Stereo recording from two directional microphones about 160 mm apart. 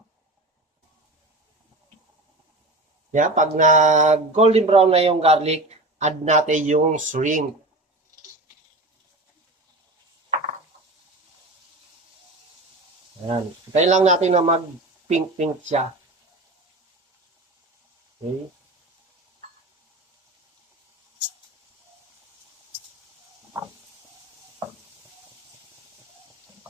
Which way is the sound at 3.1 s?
50° right (ahead or behind).